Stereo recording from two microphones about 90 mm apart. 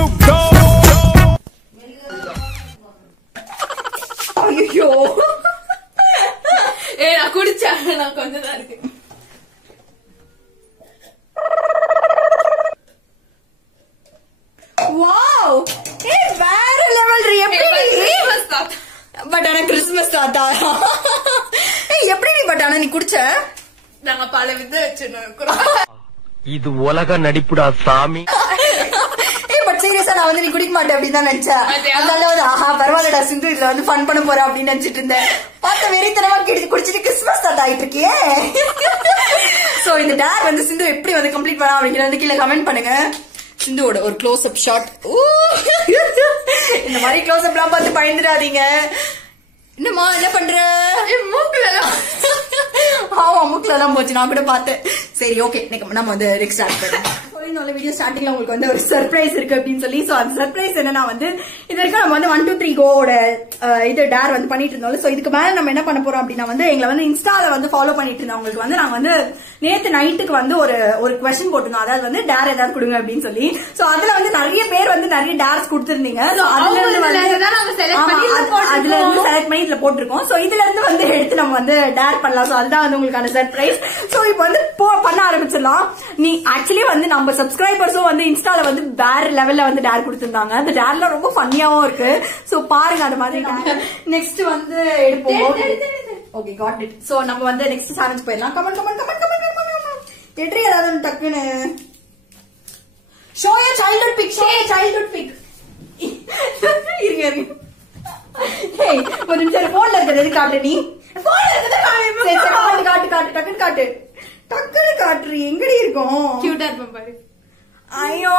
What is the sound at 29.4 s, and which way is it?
Chuckle, 45° left (ahead or behind).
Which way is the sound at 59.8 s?
5° left (ahead or behind).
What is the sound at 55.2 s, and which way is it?
A woman's voice, 35° left (ahead or behind).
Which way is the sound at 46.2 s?
25° left (ahead or behind).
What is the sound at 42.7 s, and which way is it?
A woman's voice, 35° left (ahead or behind).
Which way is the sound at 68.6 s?
25° left (ahead or behind).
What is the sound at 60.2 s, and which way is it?
A woman's voice, 20° left (ahead or behind).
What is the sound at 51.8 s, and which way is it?
Chuckle, 65° left (ahead or behind).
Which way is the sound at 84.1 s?
35° left (ahead or behind).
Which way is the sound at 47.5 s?
25° left (ahead or behind).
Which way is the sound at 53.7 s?
35° left (ahead or behind).